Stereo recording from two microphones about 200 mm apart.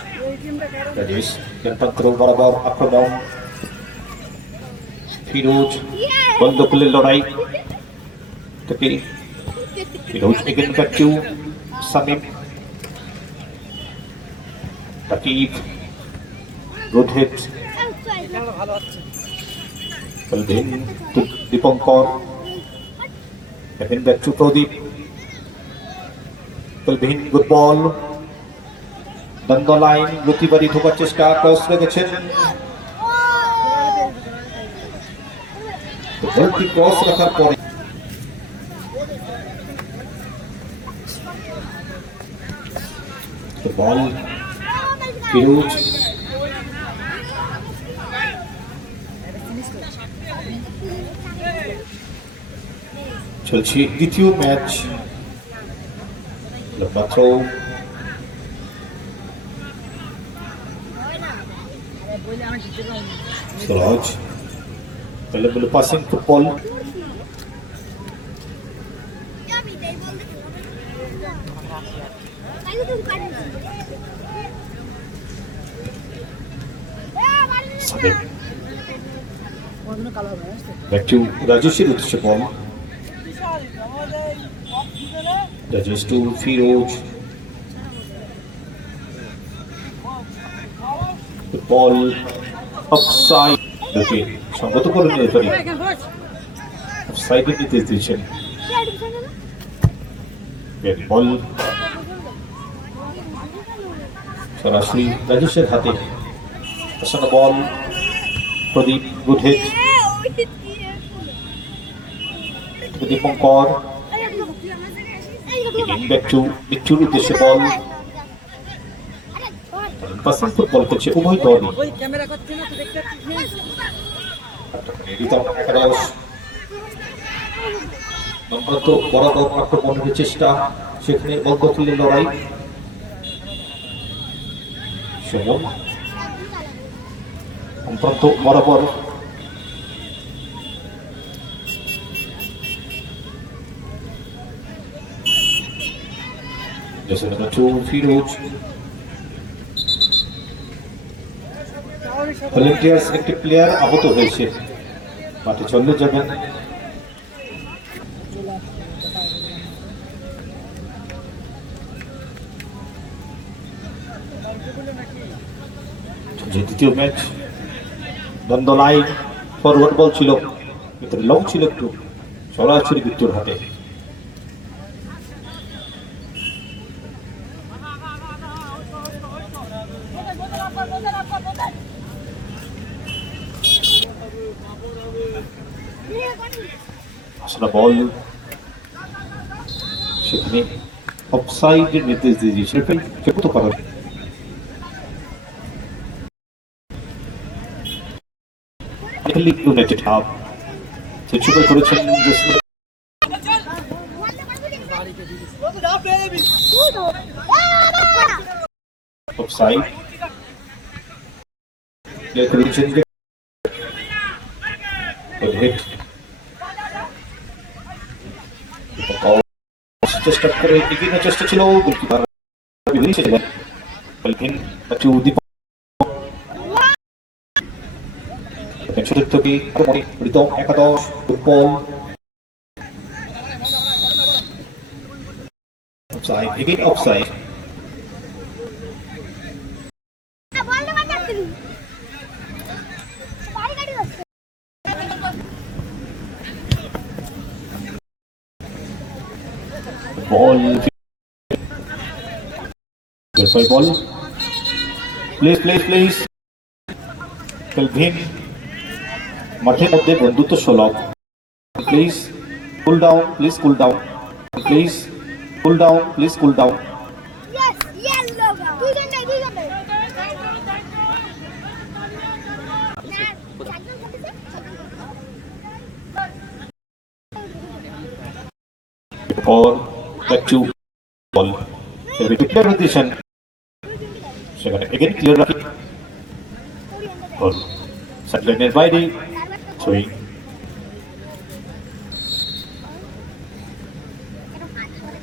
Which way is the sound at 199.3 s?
40° right (ahead or behind).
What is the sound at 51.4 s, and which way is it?
Boat, 50° right (ahead or behind).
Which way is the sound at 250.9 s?
45° right (ahead or behind).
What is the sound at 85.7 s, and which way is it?
Speech, 60° right (ahead or behind).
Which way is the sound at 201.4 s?
40° right (ahead or behind).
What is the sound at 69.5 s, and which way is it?
Speech, 60° right (ahead or behind).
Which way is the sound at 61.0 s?
60° right (ahead or behind).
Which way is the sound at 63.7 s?
60° right (ahead or behind).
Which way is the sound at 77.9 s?
45° right (ahead or behind).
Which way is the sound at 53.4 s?
55° right (ahead or behind).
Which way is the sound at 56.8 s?
55° right (ahead or behind).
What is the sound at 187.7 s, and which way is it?
A child's voice, 35° right (ahead or behind).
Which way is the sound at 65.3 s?
55° right (ahead or behind).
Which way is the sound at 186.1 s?
40° right (ahead or behind).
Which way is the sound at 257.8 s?
45° right (ahead or behind).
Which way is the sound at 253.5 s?
40° right (ahead or behind).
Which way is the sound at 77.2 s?
35° right (ahead or behind).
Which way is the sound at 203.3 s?
45° left (ahead or behind).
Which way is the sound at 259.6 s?
35° right (ahead or behind).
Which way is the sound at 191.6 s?
55° right (ahead or behind).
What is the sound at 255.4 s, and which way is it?
Speech, 45° right (ahead or behind).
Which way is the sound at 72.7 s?
35° right (ahead or behind).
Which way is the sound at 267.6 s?
35° right (ahead or behind).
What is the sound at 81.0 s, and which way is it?
Speech, 50° right (ahead or behind).